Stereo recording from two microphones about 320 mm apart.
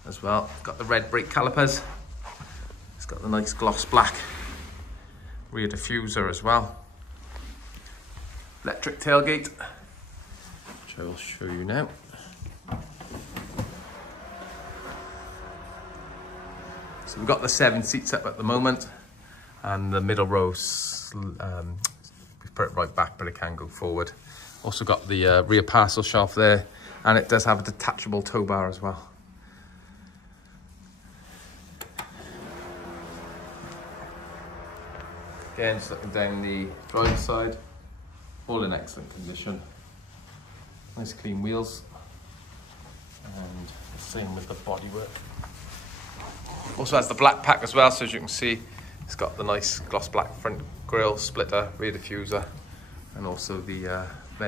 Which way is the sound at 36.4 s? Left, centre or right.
Centre.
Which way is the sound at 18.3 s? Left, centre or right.
Centre.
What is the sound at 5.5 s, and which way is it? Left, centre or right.
Speech, centre.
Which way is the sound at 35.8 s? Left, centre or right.
Centre.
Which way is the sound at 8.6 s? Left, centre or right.
Centre.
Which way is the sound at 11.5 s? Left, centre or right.
Centre.